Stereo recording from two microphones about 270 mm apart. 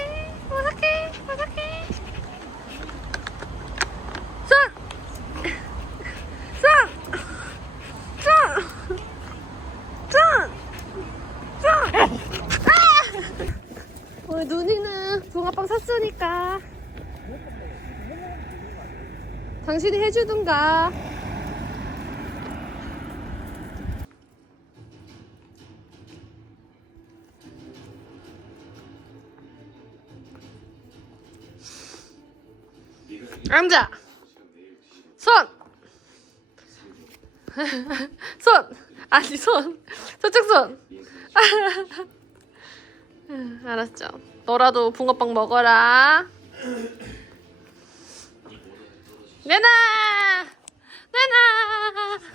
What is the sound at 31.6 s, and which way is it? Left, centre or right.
Music, centre.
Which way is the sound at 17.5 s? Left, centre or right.
Right.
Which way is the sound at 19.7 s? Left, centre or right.
Centre.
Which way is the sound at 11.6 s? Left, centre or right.
Centre.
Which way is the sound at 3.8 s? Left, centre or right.
Centre.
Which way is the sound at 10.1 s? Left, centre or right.
Centre.